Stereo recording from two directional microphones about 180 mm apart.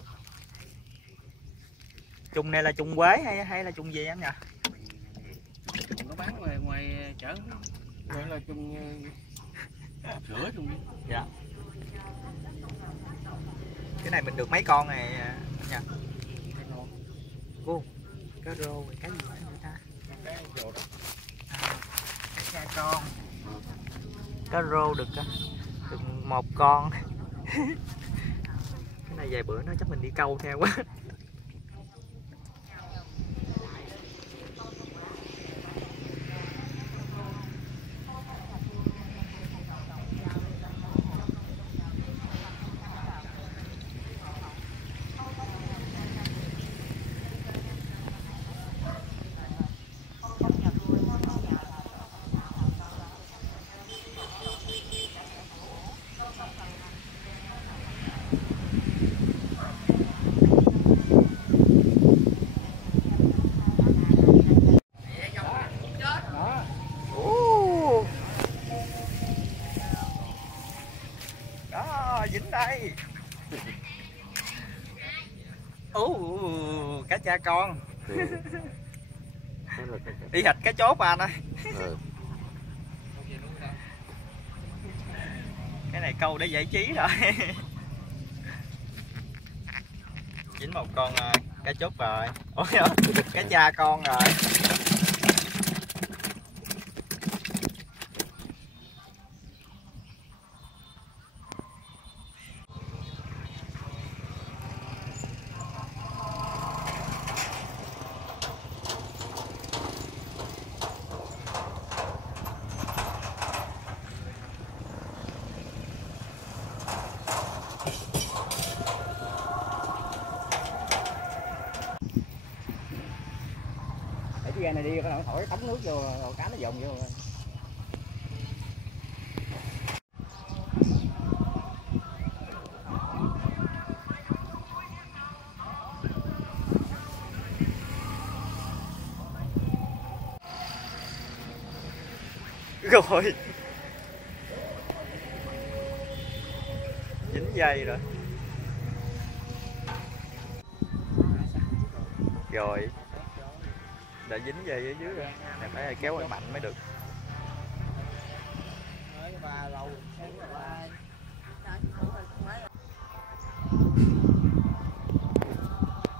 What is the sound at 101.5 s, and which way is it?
Honk, 25° left (ahead or behind).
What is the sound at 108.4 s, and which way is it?
Lawn mower, 35° right (ahead or behind).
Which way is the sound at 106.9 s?
45° right (ahead or behind).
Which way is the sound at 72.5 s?
5° right (ahead or behind).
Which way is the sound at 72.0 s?
10° left (ahead or behind).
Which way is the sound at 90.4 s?
5° right (ahead or behind).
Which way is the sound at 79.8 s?
10° right (ahead or behind).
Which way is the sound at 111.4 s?
20° right (ahead or behind).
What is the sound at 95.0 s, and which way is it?
Patter, centre (ahead or behind).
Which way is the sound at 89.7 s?
20° right (ahead or behind).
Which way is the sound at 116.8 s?
15° right (ahead or behind).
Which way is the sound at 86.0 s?
10° right (ahead or behind).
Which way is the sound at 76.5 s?
15° right (ahead or behind).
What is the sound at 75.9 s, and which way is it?
Speech, 15° left (ahead or behind).